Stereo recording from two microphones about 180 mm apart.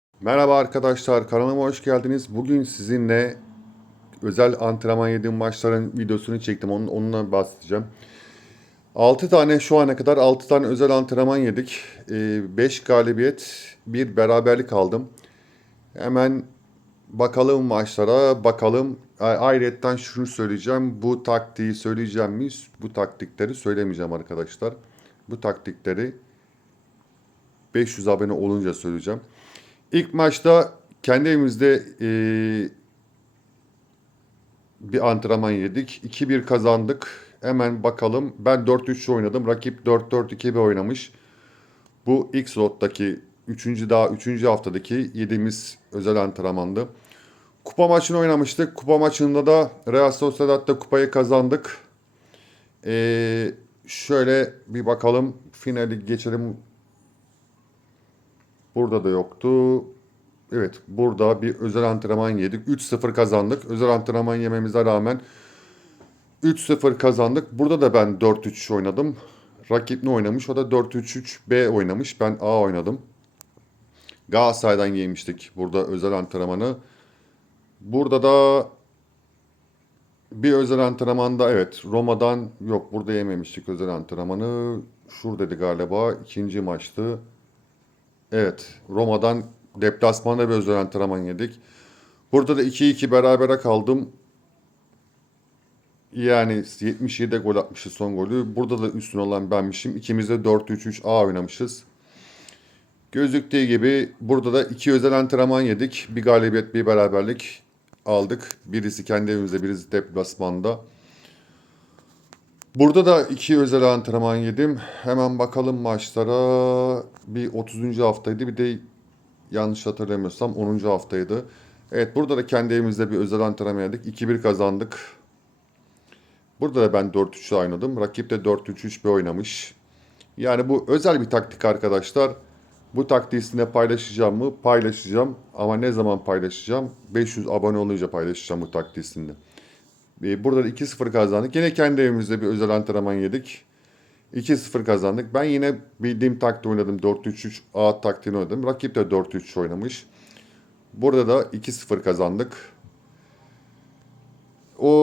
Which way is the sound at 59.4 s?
5° left (ahead or behind).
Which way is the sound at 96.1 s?
Centre (ahead or behind).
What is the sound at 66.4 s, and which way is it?
Speech, centre (ahead or behind).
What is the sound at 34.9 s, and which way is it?
Speech, centre (ahead or behind).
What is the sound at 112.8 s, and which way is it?
Speech, centre (ahead or behind).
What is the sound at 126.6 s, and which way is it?
Speech, centre (ahead or behind).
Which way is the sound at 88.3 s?
5° left (ahead or behind).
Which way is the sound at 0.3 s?
Centre (ahead or behind).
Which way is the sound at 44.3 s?
Centre (ahead or behind).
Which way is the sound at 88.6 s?
5° left (ahead or behind).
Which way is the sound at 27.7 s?
Centre (ahead or behind).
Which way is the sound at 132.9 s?
5° left (ahead or behind).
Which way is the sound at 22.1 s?
Centre (ahead or behind).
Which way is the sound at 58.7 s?
15° left (ahead or behind).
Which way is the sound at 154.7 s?
5° left (ahead or behind).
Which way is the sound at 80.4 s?
5° left (ahead or behind).